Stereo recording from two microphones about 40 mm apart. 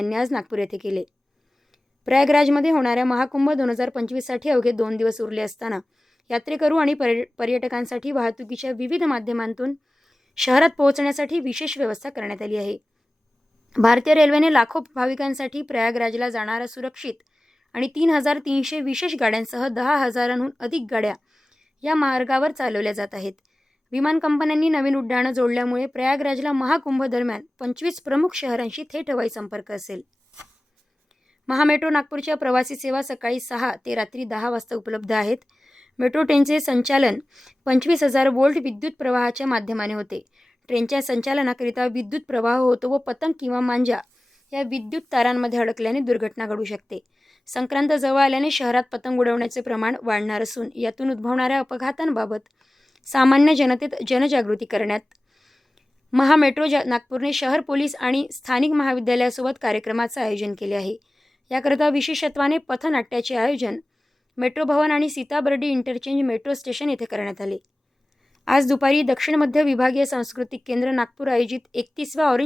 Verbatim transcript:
यांनी आज नागपूर येथे केले. प्रयागराजमध्ये होणाऱ्या महाकुंभ दोन हजार पंचवीससाठी अवघे दोन दिवस उरले असताना यात्रेकरू आणि पर्यटकांसाठी वाहतुकीच्या विविध माध्यमांतून शहरात पोहोचण्यासाठी विशेष व्यवस्था करण्यात आली आहे. भारतीय रेल्वेने लाखो भाविकांसाठी प्रयागराजला जाणाऱ्या सुरक्षित आणि तीन हजार तीनशे विशेष गाड्यांसह दहा हजारांहून अधिक गाड्या या मार्गावर चालवल्या जात आहेत. विमान कंपन्यांनी नवीन उड्डाणं जोडल्यामुळे प्रयागराजला महाकुंभ दरम्यान पंचवीस प्रमुख शहरांशी थेट हवाई संपर्क असेल. महामेट्रो नागपूरच्या प्रवासी सेवा सकाळी सहा ते रात्री दहा वाजता उपलब्ध आहेत. मेट्रो ट्रेनचे संचालन पंचवीस हजार वोल्ट विद्युत प्रवाहाच्या माध्यमाने होते. ट्रेनच्या संचालनाकरिता विद्युत प्रवाह होतो व पतंग किंवा मांजा या विद्युत तारांमध्ये अडकल्याने दुर्घटना घडू शकते. संक्रांत जवळ आल्याने शहरात पतंग उडवण्याचे प्रमाण वाढणार असून यातून उद्भवणाऱ्या अपघातांबाबत सामान्य जनतेत जनजागृती करण्यात महामेट्रो नागपूरने शहर पोलीस आणि स्थानिक महाविद्यालयासोबत कार्यक्रमाचे आयोजन केले आहे. याकरिता विशेषत्वाने पथनाट्याचे आयोजन मेट्रो भवन आणि सीताबर्डी इंटरचेंज मेट्रो स्टेशन येथे करण्यात आले. आज दुपारी दक्षिण मध्य विभागीय सांस्कृतिक केंद्र नागपूर आयोजित एकतीसव्या ऑरेंज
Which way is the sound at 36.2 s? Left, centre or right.
Centre.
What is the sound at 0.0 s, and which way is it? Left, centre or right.
A woman's voice, centre.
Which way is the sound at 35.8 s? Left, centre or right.
Centre.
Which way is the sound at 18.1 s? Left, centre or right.
Centre.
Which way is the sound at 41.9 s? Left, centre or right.
Centre.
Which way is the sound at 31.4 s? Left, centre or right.
Centre.